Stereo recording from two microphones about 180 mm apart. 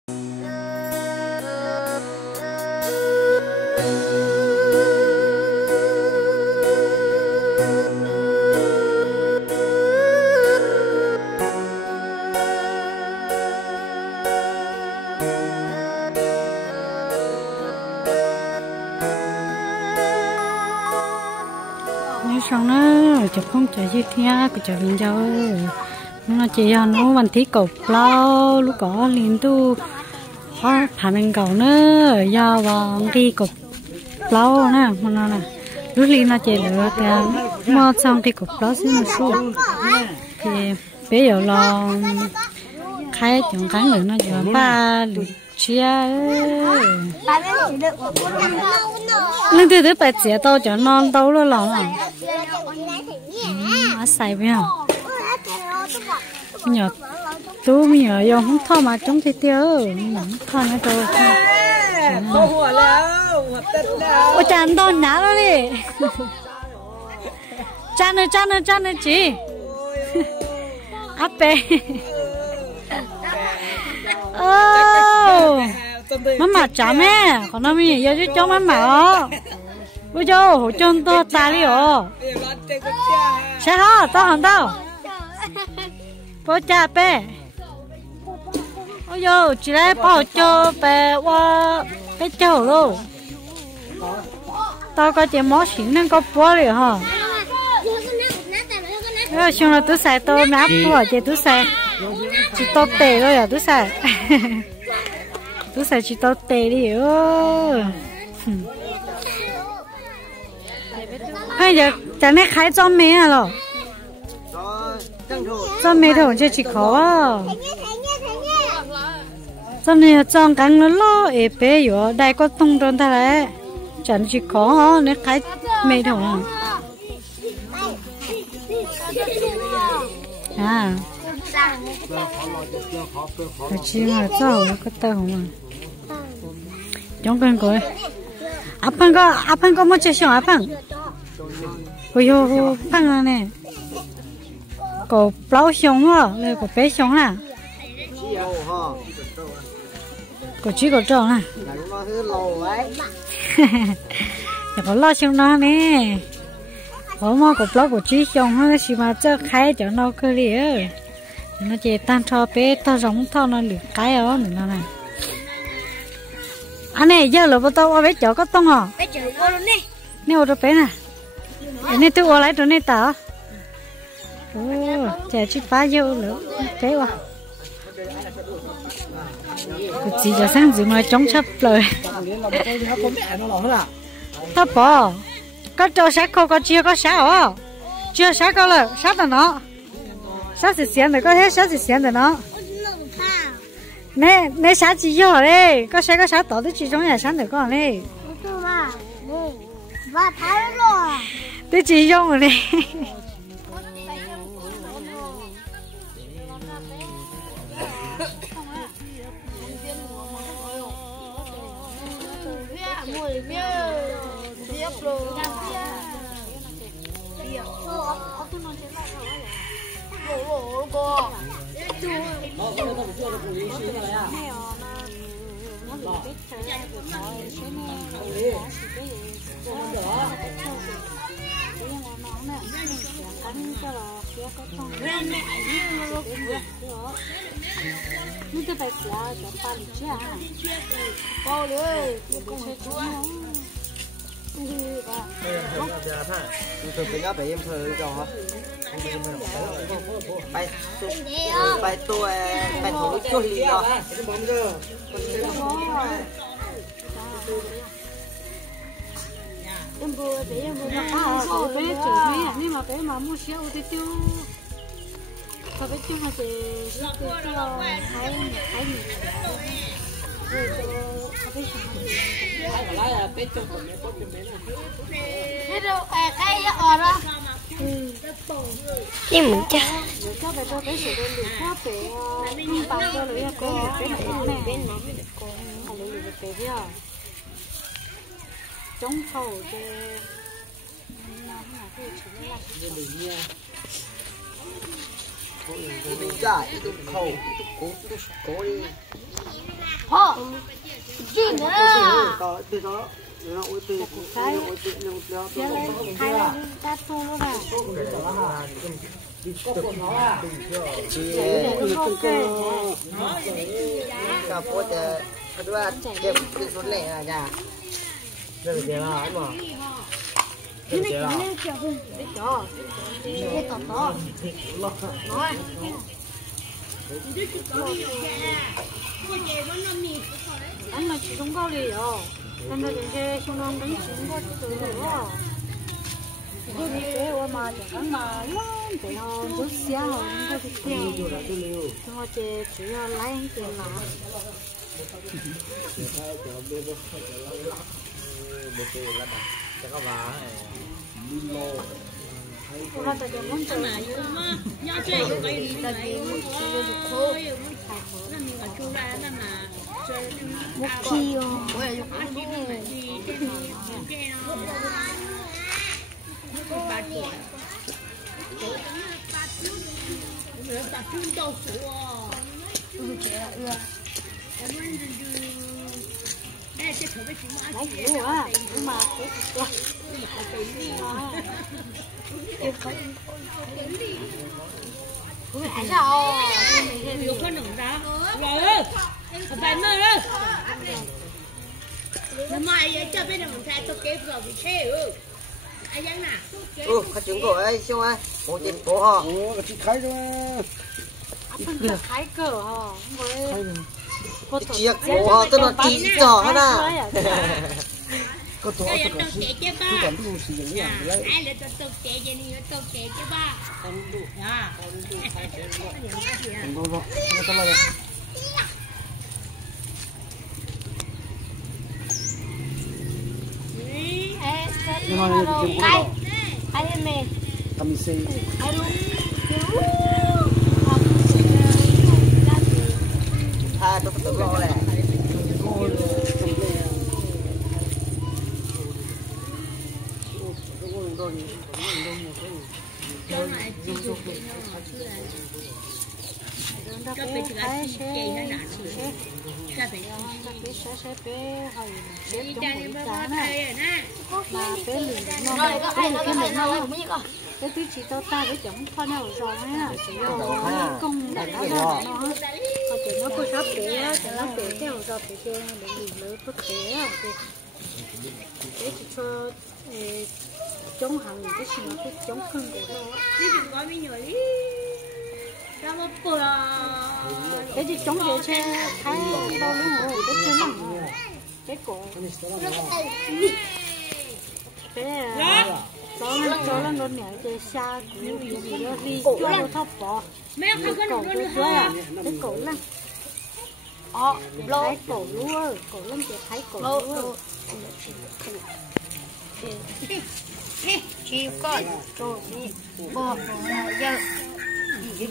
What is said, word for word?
xong nó chụp không chạy gì kia cứ chạy lên đâu nó chỉ nóวันที่cột lâu lúc có liền tu họ thả mình cầu nữa do vào đi cột lâu nè mà nó nè lúc liền nó chạy lửa thì mua xong đi cột lâu xíu nó xuống thì bây giờ lo khai chọn cái nữa nó giờ ba lượt chia lên từ từ phải chia tao cho non tao luôn lòng à nó xài với hả nhở tú nhở vô không thò mà trống thì tiêu không thò nữa đâu ôi chán to nhá đó đi chán nữa chán nữa chán nữa chị áp bê mama chả mẹ còn nó mới giờ chứ cho mama bây giờ hỗ trợ tôi ta đi rồi sao hả tao hẳn đâu bố cha bé ôi giờ chỉ lấy bảo cho bé qua bé châu luôn tao có chuyện món xịn nên có bố rồi hả rồi xong là tôi xài tôi mẹ bố chị tôi xài chỉ tao tệ rồi à tôi xài tôi xài chỉ tao tệ đi ơ bây giờ chẳng lẽ khai cho mẹ à rồi cho mẹ thôi chứ chỉ khó cho nên chọn cái nó lo ép bé rồi đây có tung tròn thế này chẳng chỉ khó nên khai mẹ thôi à cái chi mà cháu có tao không à trong bên coi áp phăng có áp phăng có một chiếc xe áp phăng ôi yo phăng là nè có bao xong rồi này có bé xong à có chỉ có trâu nè có lo xong nó nè có mà có bao có chỉ xong nó chỉ mà cho khai cho nó cứ đi nó chỉ tan cho bé tao giống tao nó được cái đó nữa nó này anh này giờ là bao tao bé chó có tông hả bé chó ô luôn nè nè ô bé nè nè tôi ô lại rồi nè tao ô trẻ chỉ phá vô nữa bé quá chỉ giờ sáng gì mà chống chấp lời thấp bỏ có cho sát không có chưa có sát hả chưa sát có rồi sát là nó sát thì xiên rồi có hết sát thì xiên rồi nó nè nè sát chỉ vô đấy có sát có sát tổ tới chỉ trong nhà sát được con này tới chỉ trong rồi này nó phải xả cho ba lít chứ à baoเลยcon sẽ chú đi và tôi phải nhớ phải em thử cho hả bay bay tôi bay thổi chút đi cho em vừa để em vừa nó bé chửi mẹ nhưng mà bé mà mua xéo thì tiêu 特别喜欢是是这个海海米的，所以说特别喜欢吃。来个来呀，别叫我们，我就没了。这个哎哎也好了。嗯。你们家。有家的都得是个绿花白啊，嗯，白色绿一个，白色绿白蓝的个，还有绿的白的啊。中头的，那那可以吃的啦。这里面。一顿炸，一顿烤，一顿锅，一顿锅的。好，进来啊！对着，然后我对，我对，那不要，不要，不要了。打错了吧？对了哈，你搞不好啊！对，这个，那我的，他说这不是累啊，家。这个对了，是吗？这个对了。别叫，别搞搞。来。你这去搞你有钱，我这个那米不好嘞。俺们去中高的哟，咱们这些熊狼跟熊我都做了。我你给我妈就俺妈啷这样都香，我就香。我这只要来一点辣。我看大家弄这嘛，有嘛，要这有可以的，有可以，有么太好，那你个出来了嘛，这我皮哟，我也有阿皮的，这这这样，把这，我们把猪到手哦，就是这样，我们这就。哎，这特别喜欢来给我啊！我妈可是说，你好给力啊！有可能，我们看一下哦，有可能的。来，在那人。那妈呀，这边的红菜都给不了你吃哦。哎呀呐！哦，快经过哎，小安，我这多哈。我去开着嘛。不是开个哈，我。几个哇，真的几张呢？个多这个是就跟路是一样的。哎，那都都姐姐，你都姐姐吧？很路啊，很路开始了。很多了，那怎么了？哎，这那个开，开了没？还没塞。开了。啊，都都高嘞，高嘞，真累啊！我我我到你，我到你可以。将来继续给那好吃嘞。这辈子来给一下哪去？这辈子别晒晒别好有，别中午干呢。那别离那那别离那那我们一个。cái thứ chỉ tao ta với chồng con nào rồi á, nó công là nó nó nó, họ chỉ nó có sắp để á, chỉ nó để theo rồi để cho để mình lấy bất thế á, để chỉ cho chống hàng cái gì nó cái chống cân của nó. Cái gì có mấy người đi, ra một bữa, cái gì chống để che thái bao lâu rồi, cái chân nó, cái cổ, cái đó là cho nó nó nhảy cái xa của mình nó đi cho nó thấp bỏ cái cổ cái dưới à cái cổ lên ờ cái cổ luôn cổ lên cái thái cổ luôn chỉ con rồi đi bỏ giờ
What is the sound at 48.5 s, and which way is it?
A child's voice, 25° right (ahead or behind).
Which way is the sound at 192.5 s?
65° left (ahead or behind).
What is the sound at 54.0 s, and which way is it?
Speech, centre (ahead or behind).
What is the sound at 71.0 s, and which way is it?
A woman's voice, 5° left (ahead or behind).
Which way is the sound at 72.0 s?
60° left (ahead or behind).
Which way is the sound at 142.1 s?
10° left (ahead or behind).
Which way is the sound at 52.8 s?
30° right (ahead or behind).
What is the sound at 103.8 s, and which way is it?
Speech, 5° left (ahead or behind).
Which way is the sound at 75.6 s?
60° left (ahead or behind).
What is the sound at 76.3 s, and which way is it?
Speech, 5° left (ahead or behind).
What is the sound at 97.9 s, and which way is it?
Children playing, 45° right (ahead or behind).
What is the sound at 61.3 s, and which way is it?
Cat, 60° right (ahead or behind).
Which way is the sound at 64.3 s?
5° right (ahead or behind).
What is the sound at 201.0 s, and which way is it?
Speech, centre (ahead or behind).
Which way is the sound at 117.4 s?
35° right (ahead or behind).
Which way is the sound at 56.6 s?
5° left (ahead or behind).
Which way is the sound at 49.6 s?
5° left (ahead or behind).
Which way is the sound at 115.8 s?
15° left (ahead or behind).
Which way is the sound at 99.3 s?
5° left (ahead or behind).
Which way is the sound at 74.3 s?
5° left (ahead or behind).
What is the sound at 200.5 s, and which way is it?
Speech, 15° left (ahead or behind).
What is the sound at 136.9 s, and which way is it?
Music, 10° left (ahead or behind).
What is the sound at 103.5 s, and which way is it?
Speech, 10° right (ahead or behind).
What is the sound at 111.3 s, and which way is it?
A woman's voice, 5° left (ahead or behind).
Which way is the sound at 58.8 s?
20° left (ahead or behind).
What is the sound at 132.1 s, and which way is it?
Speech, 45° left (ahead or behind).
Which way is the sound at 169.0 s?
60° left (ahead or behind).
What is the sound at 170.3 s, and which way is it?
Speech, 5° left (ahead or behind).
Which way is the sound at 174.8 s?
10° left (ahead or behind).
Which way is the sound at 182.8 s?
45° left (ahead or behind).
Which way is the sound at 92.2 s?
5° left (ahead or behind).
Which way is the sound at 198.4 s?
20° left (ahead or behind).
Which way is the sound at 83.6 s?
5° left (ahead or behind).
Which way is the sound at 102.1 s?
60° right (ahead or behind).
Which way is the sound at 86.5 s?
Centre (ahead or behind).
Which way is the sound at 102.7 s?
5° left (ahead or behind).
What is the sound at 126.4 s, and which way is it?
Children playing, 15° left (ahead or behind).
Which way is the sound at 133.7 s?
15° left (ahead or behind).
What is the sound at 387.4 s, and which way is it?
Speech, 45° left (ahead or behind).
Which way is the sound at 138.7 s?
10° left (ahead or behind).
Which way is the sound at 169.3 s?
50° left (ahead or behind).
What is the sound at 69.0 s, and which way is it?
Speech, centre (ahead or behind).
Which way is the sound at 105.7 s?
5° left (ahead or behind).